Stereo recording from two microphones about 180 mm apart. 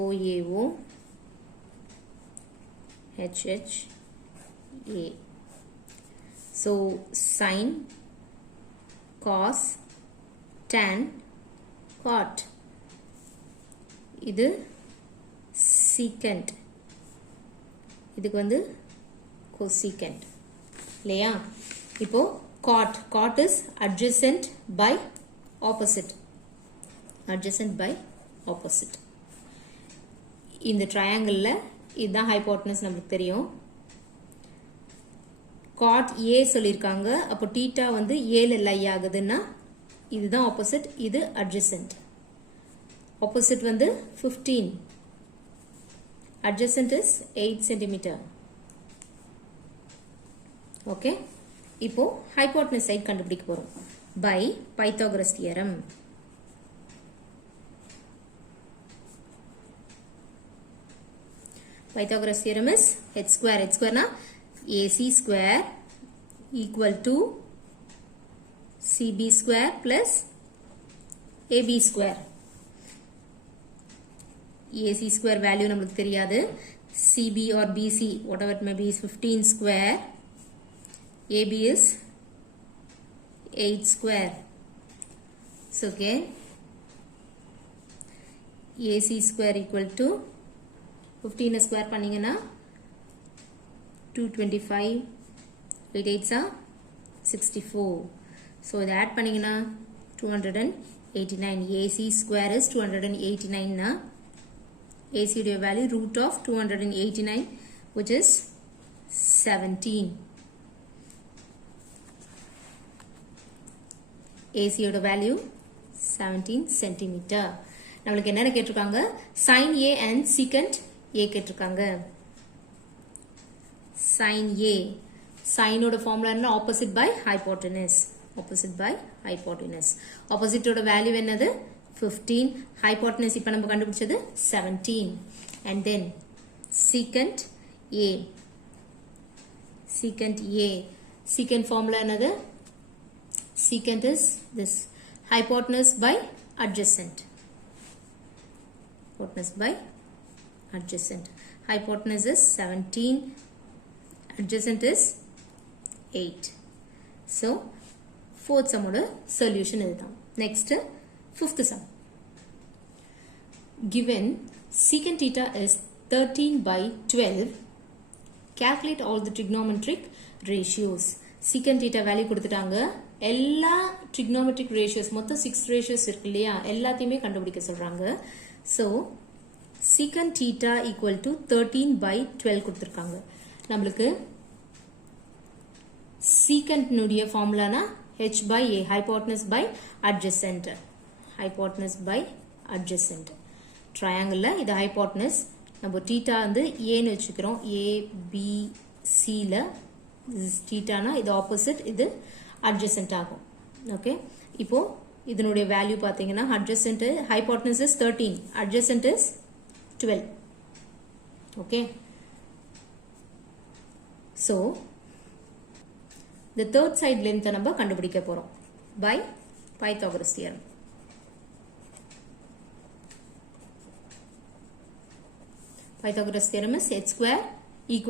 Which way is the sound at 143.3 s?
40° left (ahead or behind).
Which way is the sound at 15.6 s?
45° left (ahead or behind).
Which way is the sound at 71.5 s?
40° left (ahead or behind).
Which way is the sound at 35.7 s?
40° left (ahead or behind).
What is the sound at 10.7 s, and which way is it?
Speech, 45° left (ahead or behind).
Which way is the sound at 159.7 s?
40° left (ahead or behind).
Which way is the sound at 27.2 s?
40° left (ahead or behind).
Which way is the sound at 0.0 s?
40° left (ahead or behind).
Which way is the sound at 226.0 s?
40° left (ahead or behind).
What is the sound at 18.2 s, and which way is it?
A woman's voice, 45° left (ahead or behind).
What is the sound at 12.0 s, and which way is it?
A woman's voice, 45° left (ahead or behind).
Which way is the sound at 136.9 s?
55° left (ahead or behind).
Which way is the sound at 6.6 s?
45° left (ahead or behind).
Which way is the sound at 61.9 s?
45° left (ahead or behind).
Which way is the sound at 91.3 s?
35° left (ahead or behind).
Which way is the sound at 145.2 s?
40° left (ahead or behind).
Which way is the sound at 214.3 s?
45° left (ahead or behind).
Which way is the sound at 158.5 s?
50° left (ahead or behind).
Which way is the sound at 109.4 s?
50° left (ahead or behind).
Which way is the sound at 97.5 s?
50° left (ahead or behind).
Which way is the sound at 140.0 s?
55° left (ahead or behind).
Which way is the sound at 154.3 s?
50° left (ahead or behind).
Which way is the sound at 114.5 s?
45° left (ahead or behind).